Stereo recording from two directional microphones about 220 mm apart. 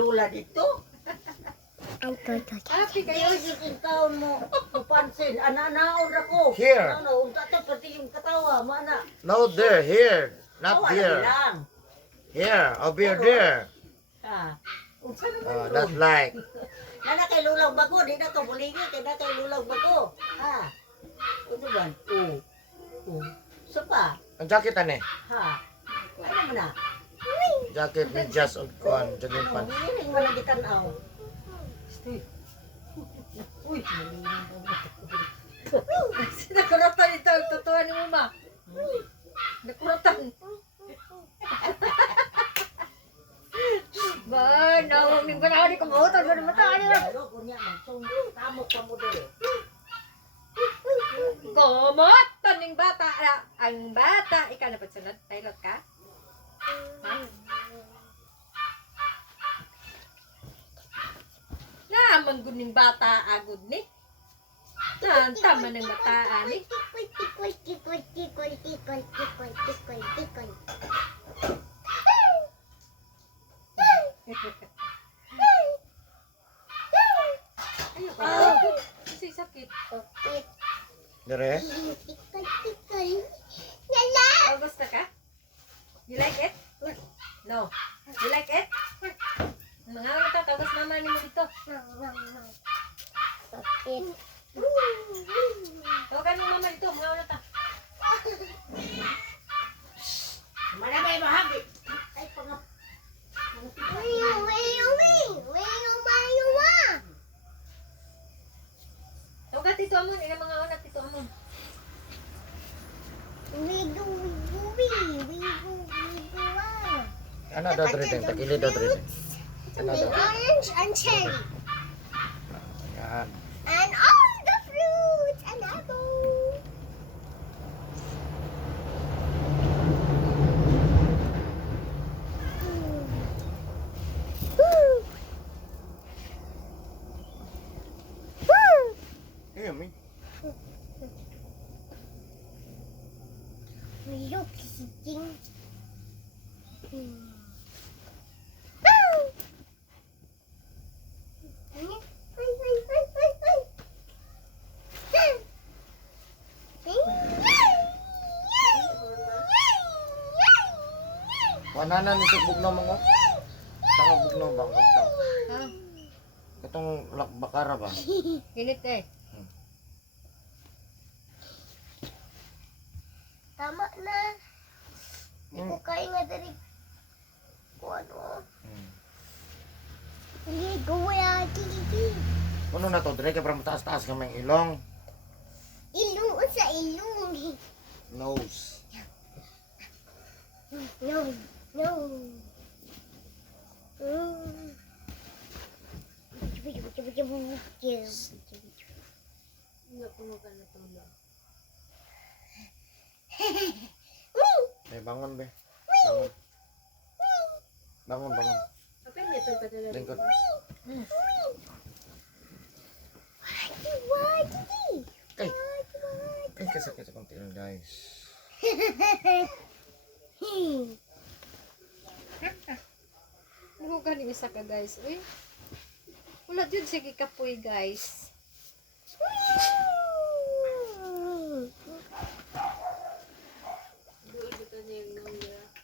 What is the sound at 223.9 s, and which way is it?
Snake, 40° left (ahead or behind).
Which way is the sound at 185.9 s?
40° left (ahead or behind).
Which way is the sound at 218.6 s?
40° left (ahead or behind).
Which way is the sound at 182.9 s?
10° left (ahead or behind).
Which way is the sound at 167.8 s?
40° left (ahead or behind).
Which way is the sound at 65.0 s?
45° left (ahead or behind).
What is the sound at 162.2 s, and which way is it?
Speech, 45° left (ahead or behind).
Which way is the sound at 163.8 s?
45° left (ahead or behind).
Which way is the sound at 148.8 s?
30° left (ahead or behind).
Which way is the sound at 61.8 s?
45° left (ahead or behind).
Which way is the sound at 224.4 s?
40° left (ahead or behind).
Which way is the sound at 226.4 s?
45° left (ahead or behind).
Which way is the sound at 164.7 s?
45° left (ahead or behind).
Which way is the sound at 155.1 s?
45° left (ahead or behind).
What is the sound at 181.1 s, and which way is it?
Speech, 20° left (ahead or behind).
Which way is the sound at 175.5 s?
5° left (ahead or behind).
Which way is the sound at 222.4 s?
35° left (ahead or behind).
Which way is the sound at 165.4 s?
40° left (ahead or behind).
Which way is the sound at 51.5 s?
45° left (ahead or behind).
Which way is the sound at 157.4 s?
45° left (ahead or behind).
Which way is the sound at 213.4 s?
35° left (ahead or behind).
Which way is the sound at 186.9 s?
35° left (ahead or behind).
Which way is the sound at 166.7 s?
10° left (ahead or behind).